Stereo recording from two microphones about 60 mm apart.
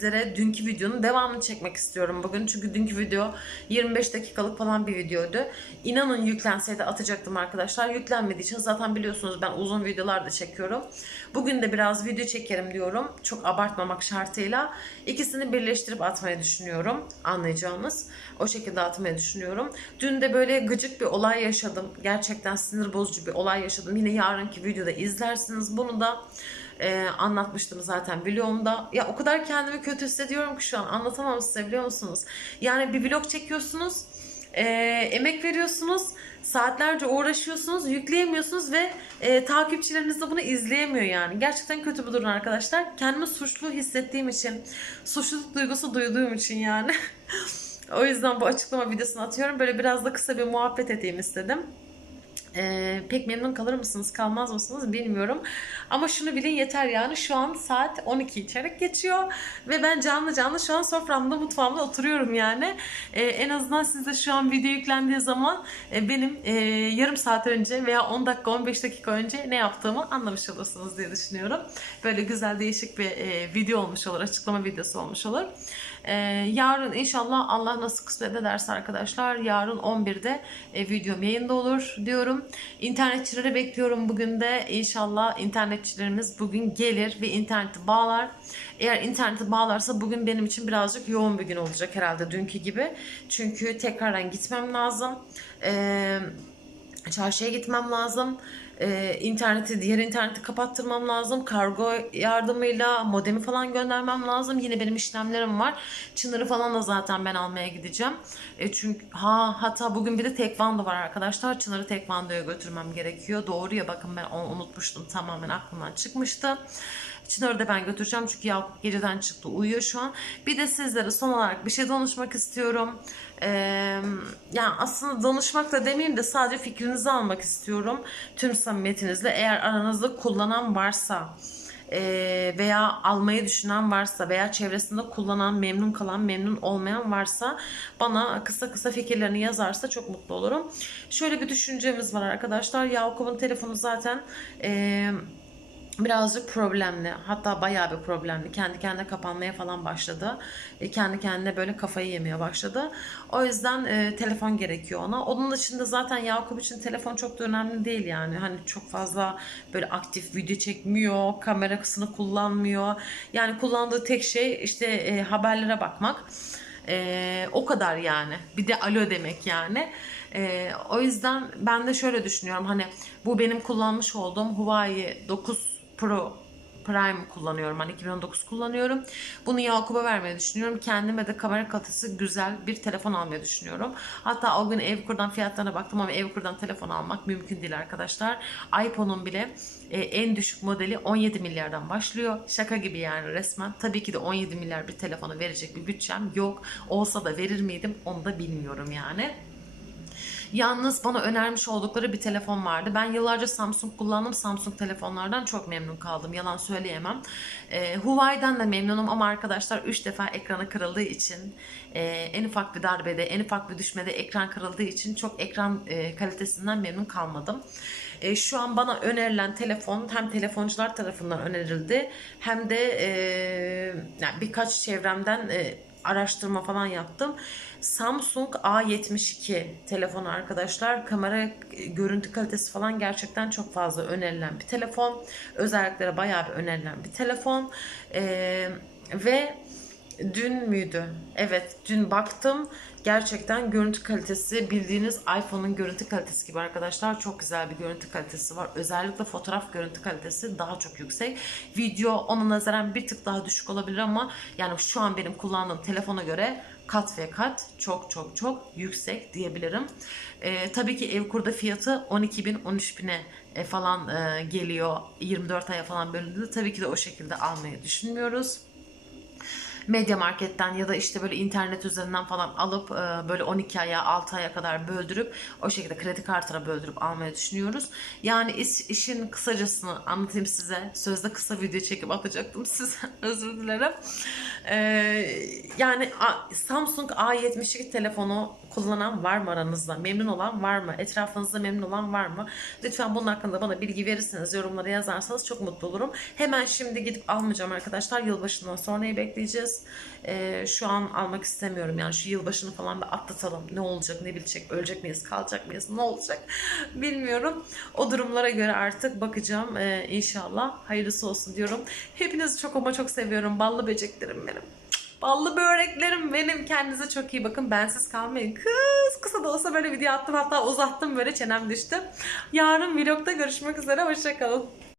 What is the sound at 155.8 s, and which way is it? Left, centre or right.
A woman's voice, left.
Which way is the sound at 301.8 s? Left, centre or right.
Left.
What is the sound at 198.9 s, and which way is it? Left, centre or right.
Speech, left.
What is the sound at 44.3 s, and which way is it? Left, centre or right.
Speech, left.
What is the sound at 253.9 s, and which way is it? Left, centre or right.
A woman's voice, centre.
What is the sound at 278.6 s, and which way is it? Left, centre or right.
A woman's voice, left.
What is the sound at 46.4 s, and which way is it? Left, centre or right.
Speech, left.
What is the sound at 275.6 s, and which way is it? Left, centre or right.
A man's voice, left.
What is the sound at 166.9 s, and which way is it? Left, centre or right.
Speech, left.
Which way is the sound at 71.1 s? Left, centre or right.
Left.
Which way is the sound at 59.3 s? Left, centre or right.
Left.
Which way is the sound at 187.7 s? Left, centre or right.
Centre.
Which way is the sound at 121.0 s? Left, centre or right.
Left.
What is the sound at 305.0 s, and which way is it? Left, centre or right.
A woman's voice, left.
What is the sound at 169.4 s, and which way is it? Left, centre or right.
Speech, left.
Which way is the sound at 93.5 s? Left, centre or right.
Left.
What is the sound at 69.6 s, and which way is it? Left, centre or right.
Speech, centre.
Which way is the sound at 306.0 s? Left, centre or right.
Left.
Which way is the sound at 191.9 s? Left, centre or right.
Left.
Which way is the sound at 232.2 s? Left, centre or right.
Left.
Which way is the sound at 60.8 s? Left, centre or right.
Left.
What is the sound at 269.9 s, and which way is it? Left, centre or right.
A man's voice, left.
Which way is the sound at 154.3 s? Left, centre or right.
Left.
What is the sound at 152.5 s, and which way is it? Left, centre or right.
A woman's voice, left.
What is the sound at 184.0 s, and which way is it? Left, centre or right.
Speech, left.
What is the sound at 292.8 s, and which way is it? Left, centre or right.
A woman's voice, left.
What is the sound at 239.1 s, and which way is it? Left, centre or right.
A woman's voice, left.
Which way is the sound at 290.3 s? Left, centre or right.
Centre.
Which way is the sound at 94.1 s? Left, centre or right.
Left.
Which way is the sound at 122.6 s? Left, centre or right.
Left.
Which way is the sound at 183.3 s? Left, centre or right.
Left.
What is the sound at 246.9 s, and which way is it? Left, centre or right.
A woman's voice, left.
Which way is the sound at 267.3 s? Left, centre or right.
Left.